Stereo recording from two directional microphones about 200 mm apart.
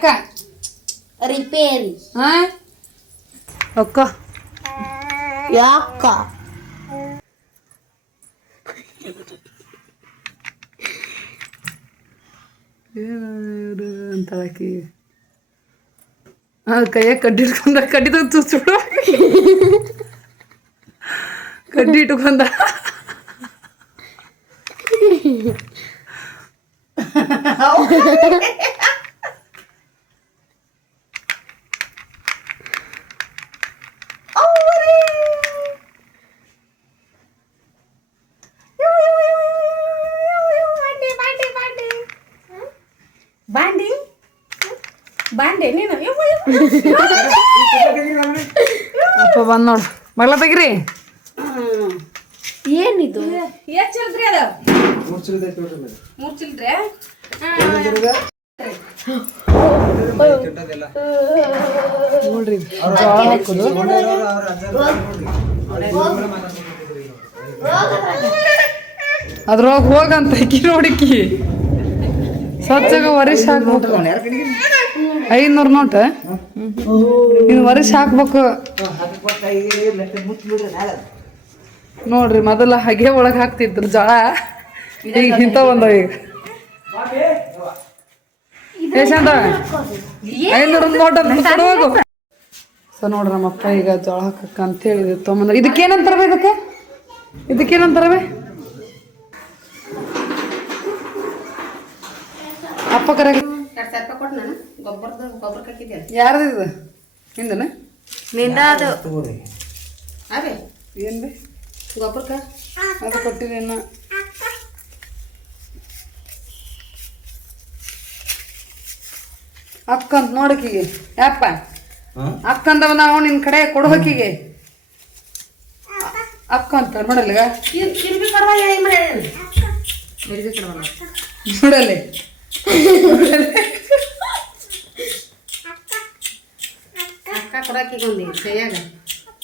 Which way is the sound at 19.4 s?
25° right (ahead or behind).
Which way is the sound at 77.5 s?
10° left (ahead or behind).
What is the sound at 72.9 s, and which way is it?
Speech, 10° left (ahead or behind).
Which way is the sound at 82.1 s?
15° left (ahead or behind).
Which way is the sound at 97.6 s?
5° left (ahead or behind).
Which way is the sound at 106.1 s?
10° right (ahead or behind).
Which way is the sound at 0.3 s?
25° right (ahead or behind).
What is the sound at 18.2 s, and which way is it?
Speech, 15° left (ahead or behind).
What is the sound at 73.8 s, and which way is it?
Speech, 35° left (ahead or behind).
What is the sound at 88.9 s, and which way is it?
Speech, 10° left (ahead or behind).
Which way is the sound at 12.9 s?
10° left (ahead or behind).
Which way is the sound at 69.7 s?
Centre (ahead or behind).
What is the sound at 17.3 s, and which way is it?
Speech, 15° left (ahead or behind).